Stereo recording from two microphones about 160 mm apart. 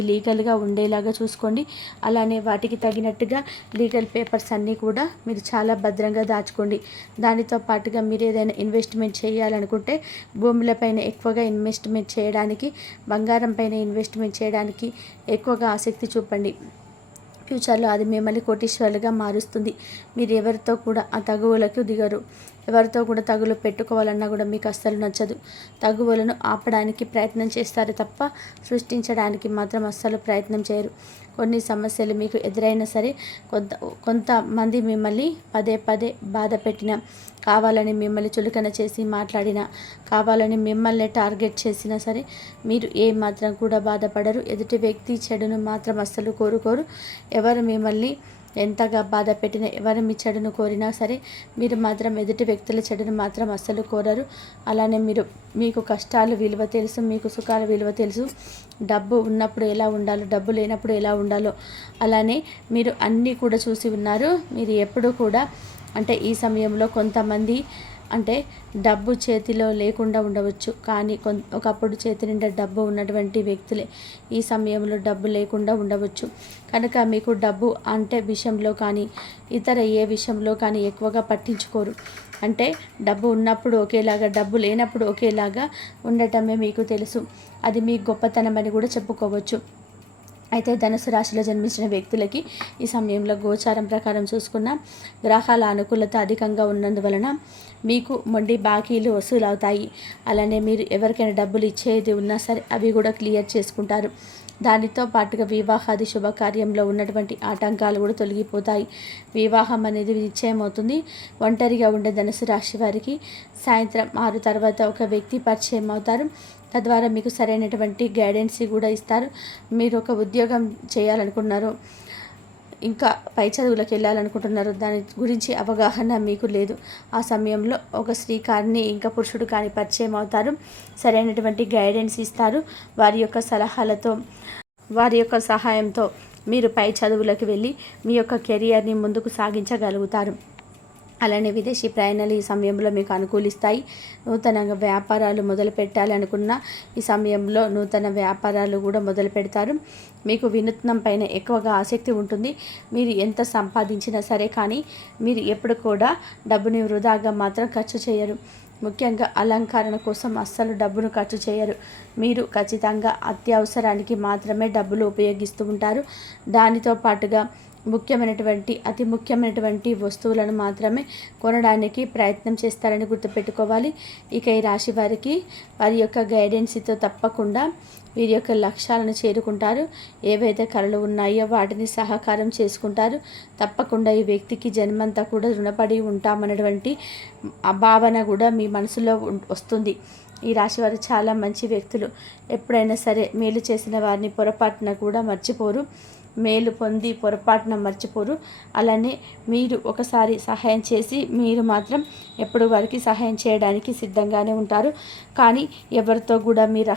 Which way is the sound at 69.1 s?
30° left (ahead or behind).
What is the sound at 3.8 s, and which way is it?
A woman's voice, 25° left (ahead or behind).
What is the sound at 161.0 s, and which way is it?
A woman's voice, 15° left (ahead or behind).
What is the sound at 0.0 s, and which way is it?
A woman's voice, 25° left (ahead or behind).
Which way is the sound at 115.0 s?
30° left (ahead or behind).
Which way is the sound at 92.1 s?
25° left (ahead or behind).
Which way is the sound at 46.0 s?
20° left (ahead or behind).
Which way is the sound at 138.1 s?
15° left (ahead or behind).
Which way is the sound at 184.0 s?
30° left (ahead or behind).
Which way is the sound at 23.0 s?
20° left (ahead or behind).